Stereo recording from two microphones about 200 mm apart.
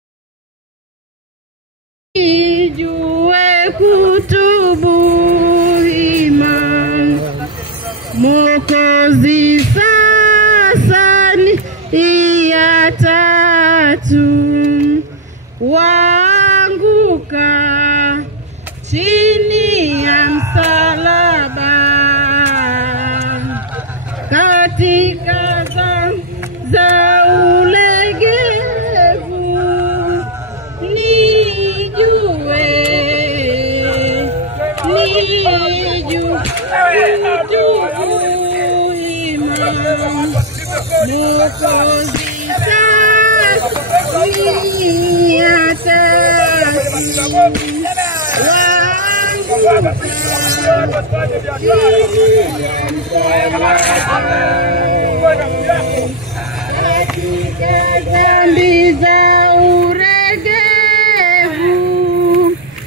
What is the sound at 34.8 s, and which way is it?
Run, 30° right (ahead or behind).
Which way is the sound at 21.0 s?
35° right (ahead or behind).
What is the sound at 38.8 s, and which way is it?
Music, 35° right (ahead or behind).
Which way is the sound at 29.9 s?
10° right (ahead or behind).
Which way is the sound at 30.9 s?
30° right (ahead or behind).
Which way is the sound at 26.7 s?
35° right (ahead or behind).